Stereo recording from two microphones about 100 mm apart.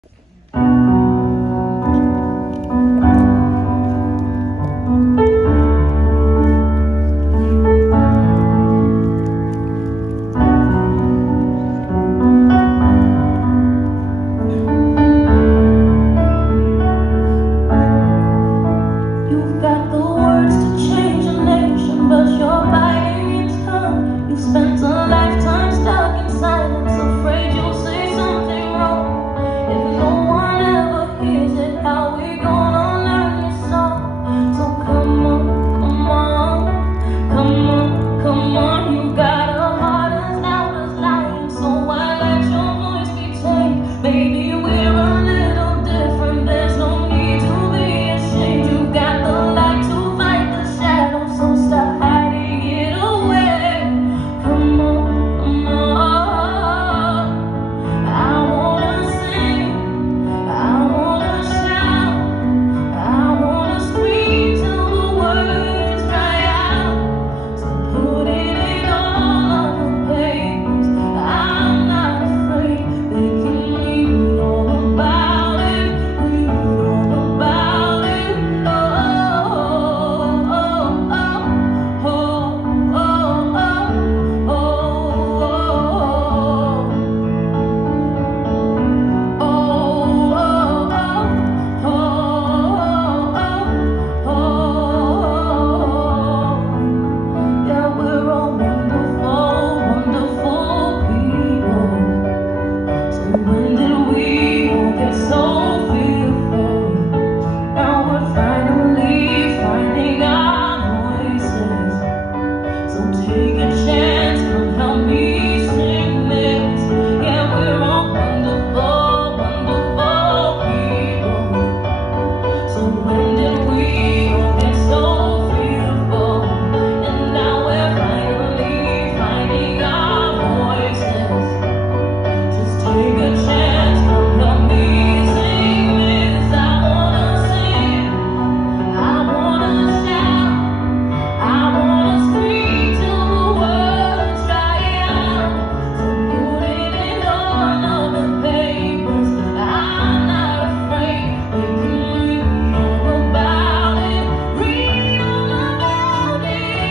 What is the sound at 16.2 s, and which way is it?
Music, 25° left (ahead or behind).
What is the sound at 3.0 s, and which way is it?
Music, 35° left (ahead or behind).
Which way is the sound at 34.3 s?
15° left (ahead or behind).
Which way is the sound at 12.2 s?
30° left (ahead or behind).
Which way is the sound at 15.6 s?
15° left (ahead or behind).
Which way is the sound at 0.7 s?
30° left (ahead or behind).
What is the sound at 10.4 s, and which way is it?
Music, 35° left (ahead or behind).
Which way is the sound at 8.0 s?
10° left (ahead or behind).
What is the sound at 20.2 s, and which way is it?
Music, 30° left (ahead or behind).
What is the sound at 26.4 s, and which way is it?
Music, 10° left (ahead or behind).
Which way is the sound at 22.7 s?
25° left (ahead or behind).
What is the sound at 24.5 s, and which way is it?
Music, 20° left (ahead or behind).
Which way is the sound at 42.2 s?
Centre (ahead or behind).